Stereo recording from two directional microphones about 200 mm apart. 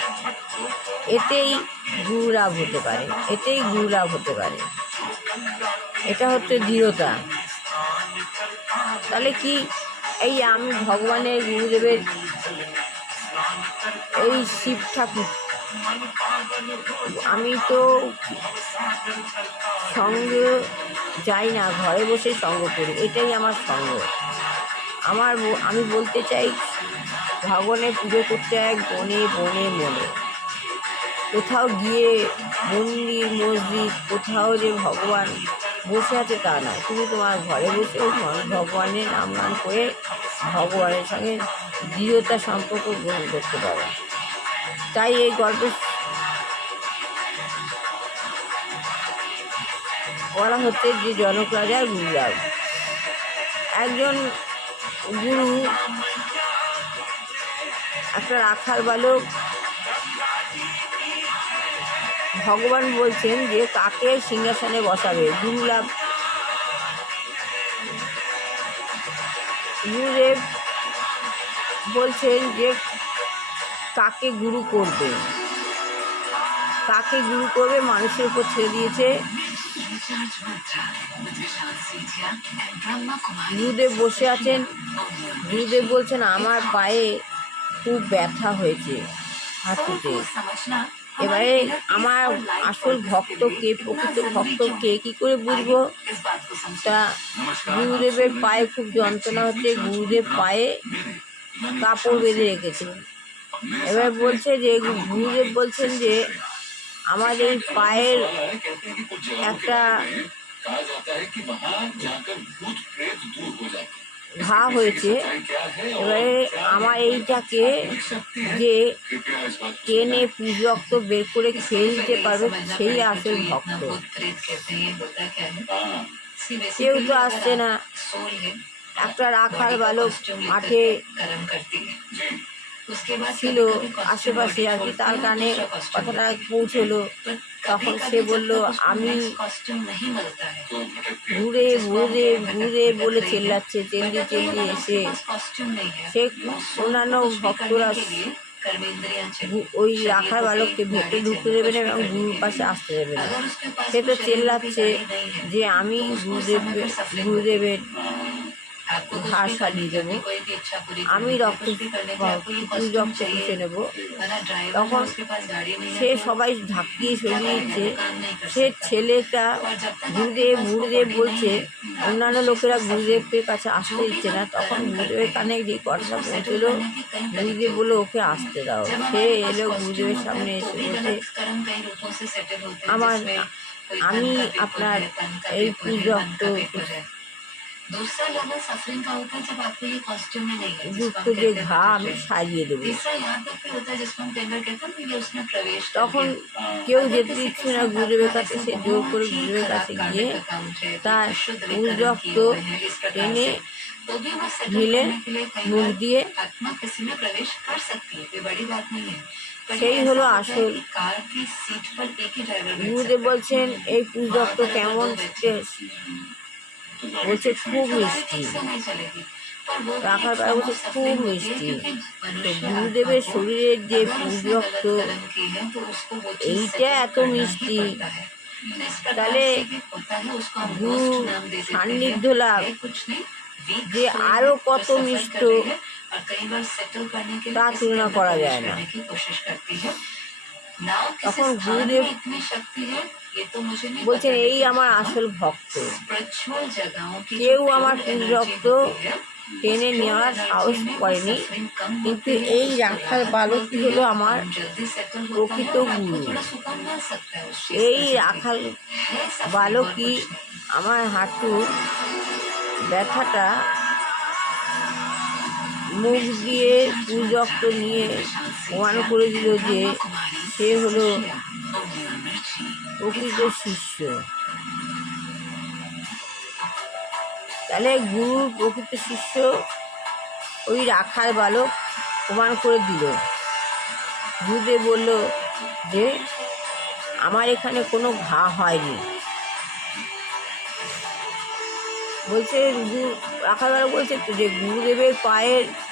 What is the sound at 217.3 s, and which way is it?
Speech, 10° left (ahead or behind).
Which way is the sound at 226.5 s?
10° left (ahead or behind).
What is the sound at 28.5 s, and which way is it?
Music, 10° left (ahead or behind).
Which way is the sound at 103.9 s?
10° left (ahead or behind).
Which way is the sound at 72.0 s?
15° left (ahead or behind).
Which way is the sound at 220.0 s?
25° left (ahead or behind).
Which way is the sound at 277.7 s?
5° left (ahead or behind).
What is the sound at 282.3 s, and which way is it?
Speech, 25° left (ahead or behind).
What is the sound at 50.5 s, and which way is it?
Speech, 10° left (ahead or behind).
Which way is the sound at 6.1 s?
10° left (ahead or behind).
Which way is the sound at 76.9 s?
15° left (ahead or behind).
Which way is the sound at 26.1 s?
10° left (ahead or behind).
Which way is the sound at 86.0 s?
10° left (ahead or behind).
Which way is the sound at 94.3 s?
10° left (ahead or behind).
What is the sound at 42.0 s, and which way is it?
Music, 10° left (ahead or behind).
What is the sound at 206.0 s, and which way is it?
Speech, 10° left (ahead or behind).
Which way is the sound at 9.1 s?
10° left (ahead or behind).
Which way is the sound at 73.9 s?
15° left (ahead or behind).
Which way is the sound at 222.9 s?
10° left (ahead or behind).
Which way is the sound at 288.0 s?
30° left (ahead or behind).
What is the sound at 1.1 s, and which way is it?
Speech, 10° left (ahead or behind).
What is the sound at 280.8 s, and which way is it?
Speech, 10° left (ahead or behind).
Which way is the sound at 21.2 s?
15° left (ahead or behind).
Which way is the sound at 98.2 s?
10° left (ahead or behind).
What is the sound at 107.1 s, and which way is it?
Speech, 35° left (ahead or behind).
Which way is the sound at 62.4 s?
25° left (ahead or behind).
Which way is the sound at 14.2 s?
15° left (ahead or behind).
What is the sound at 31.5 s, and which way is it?
Music, 10° left (ahead or behind).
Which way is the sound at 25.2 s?
20° left (ahead or behind).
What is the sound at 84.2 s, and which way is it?
Speech, 10° left (ahead or behind).